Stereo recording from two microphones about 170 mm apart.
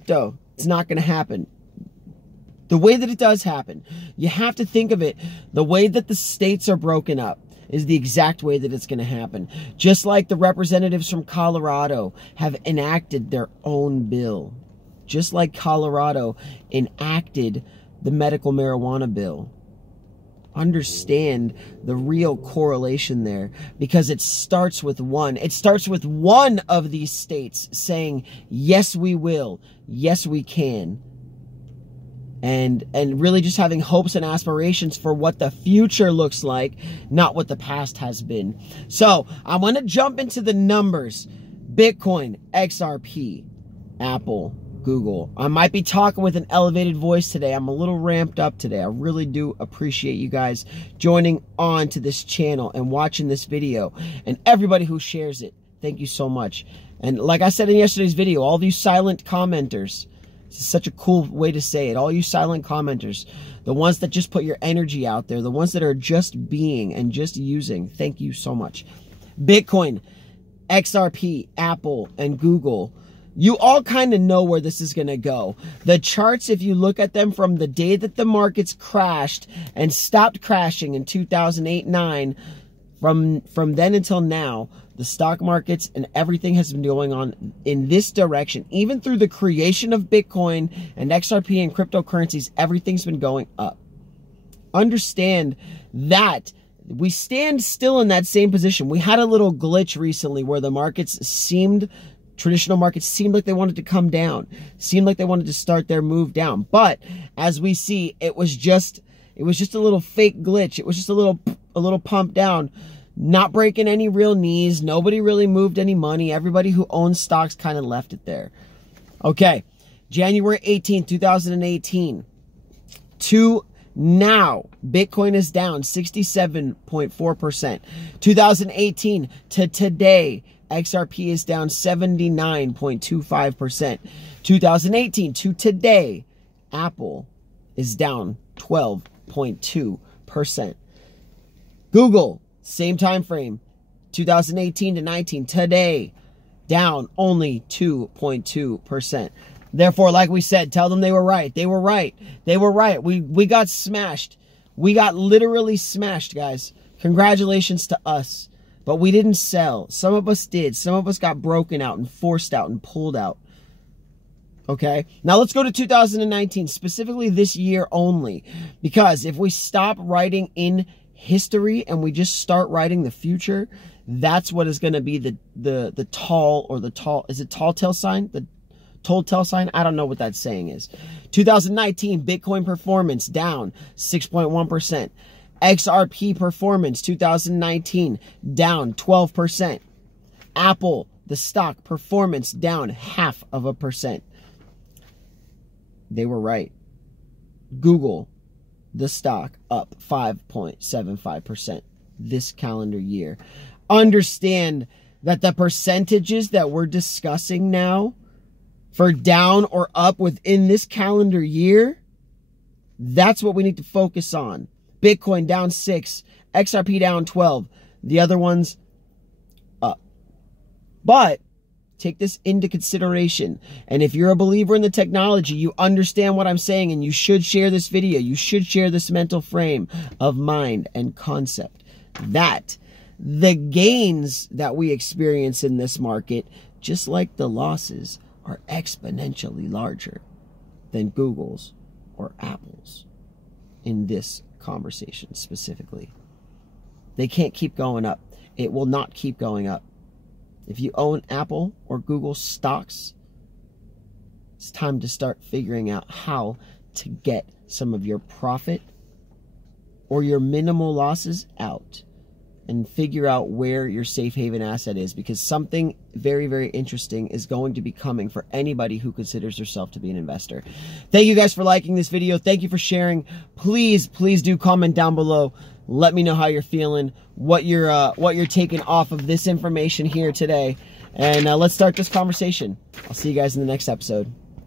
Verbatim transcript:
crypto. It's not going to happen. The way that it does happen, you have to think of it, the way that the states are broken up is the exact way that it's going to happen. Just like the representatives from Colorado have enacted their own bill. Just like Colorado enacted the medical marijuana bill. Understand the real correlation there, because it starts with one. It starts with one of these states saying, yes, we will. Yes, we can. And, and really just having hopes and aspirations for what the future looks like, not what the past has been. So I want to jump into the numbers. Bitcoin, X R P, Apple, Google. I might be talking with an elevated voice today. I'm a little ramped up today. I really do appreciate you guys joining on to this channel and watching this video. And everybody who shares it, thank you so much. And like I said in yesterday's video, all these silent commenters, it's such a cool way to say it. All you silent commenters, the ones that just put your energy out there, the ones that are just being and just using, thank you so much. Bitcoin, X R P, Apple, and Google. You all kind of know where this is going to go. The charts, if you look at them from the day that the markets crashed and stopped crashing in two thousand eight nine, from, from then until now, the stock markets and everything has been going on in this direction. Even through the creation of Bitcoin and X R P and cryptocurrencies, everything's been going up. Understand that we stand still in that same position. We had a little glitch recently where the markets seemed... Traditional markets seemed like they wanted to come down, seemed like they wanted to start their move down. But as we see, it was just, it was just a little fake glitch. It was just a little, a little pump down, not breaking any real knees. Nobody really moved any money. Everybody who owns stocks kind of left it there. Okay. January eighteenth, two thousand eighteen to now, Bitcoin is down sixty-seven point four percent. two thousand eighteen to today, X R P is down seventy-nine point two five percent. two thousand eighteen to today, Apple is down twelve point two percent. Google, same time frame, two thousand eighteen to nineteen, today, down only two point two percent. Therefore, like we said, tell them they were right. They were right. They were right. We, we got smashed. We got literally smashed, guys. Congratulations to us. But we didn't sell. Some of us did. Some of us got broken out and forced out and pulled out. Okay? Now let's go to two thousand nineteen, specifically this year only. Because if we stop writing in history and we just start writing the future, that's what is going to be the, the, the tall or the tall, is it tall tale sign? The told tell sign? I don't know what that saying is. two thousand nineteen, Bitcoin performance down six point one percent. X R P performance, two thousand nineteen, down twelve percent. Apple, the stock performance, down half of a percent. They were right. Google, the stock, up five point seven five percent this calendar year. Understand that the percentages that we're discussing now for down or up within this calendar year, that's what we need to focus on. Bitcoin down six, X R P down twelve, the other ones up. But take this into consideration. And if you're a believer in the technology, you understand what I'm saying, and you should share this video. You should share this mental frame of mind and concept that the gains that we experience in this market, just like the losses, are exponentially larger than Google's or Apple's in this conversation specifically. They can't keep going up. It will not keep going up. If you own Apple or Google stocks, it's time to start figuring out how to get some of your profit or your minimal losses out and figure out where your safe haven asset is, because something very, very interesting is going to be coming for anybody who considers herself to be an investor. Thank you guys for liking this video. Thank you for sharing. Please, please do comment down below. Let me know how you're feeling, what you're, uh, what you're taking off of this information here today. And uh, let's start this conversation. I'll see you guys in the next episode.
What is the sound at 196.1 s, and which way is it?
Speech, 40° right (ahead or behind).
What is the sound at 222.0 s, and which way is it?
Speech, 35° right (ahead or behind).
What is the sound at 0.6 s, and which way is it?
Speech, 35° right (ahead or behind).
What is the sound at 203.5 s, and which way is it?
Speech, 35° left (ahead or behind).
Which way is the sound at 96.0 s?
35° right (ahead or behind).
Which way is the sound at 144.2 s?
30° right (ahead or behind).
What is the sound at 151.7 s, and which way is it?
Speech, 35° right (ahead or behind).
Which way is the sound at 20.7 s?
35° right (ahead or behind).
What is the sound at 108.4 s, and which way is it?
Speech, 30° right (ahead or behind).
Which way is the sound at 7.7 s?
35° right (ahead or behind).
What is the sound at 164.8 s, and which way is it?
Speech, 30° right (ahead or behind).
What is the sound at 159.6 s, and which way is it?
Speech, 30° right (ahead or behind).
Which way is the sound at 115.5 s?
35° right (ahead or behind).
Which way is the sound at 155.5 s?
30° right (ahead or behind).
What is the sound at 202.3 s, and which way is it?
Speech, 35° right (ahead or behind).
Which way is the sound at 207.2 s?
35° right (ahead or behind).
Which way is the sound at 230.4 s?
35° right (ahead or behind).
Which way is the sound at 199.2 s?
35° right (ahead or behind).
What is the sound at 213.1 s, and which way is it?
Speech, 35° right (ahead or behind).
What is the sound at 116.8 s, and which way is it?
Speech, centre (ahead or behind).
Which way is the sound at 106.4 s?
35° right (ahead or behind).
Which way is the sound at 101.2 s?
35° right (ahead or behind).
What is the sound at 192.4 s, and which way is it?
Speech, 35° right (ahead or behind).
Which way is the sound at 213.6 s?
35° right (ahead or behind).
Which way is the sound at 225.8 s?
35° right (ahead or behind).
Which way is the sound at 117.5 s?
30° right (ahead or behind).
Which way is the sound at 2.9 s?
30° right (ahead or behind).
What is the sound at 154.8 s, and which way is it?
A man's voice, 10° right (ahead or behind).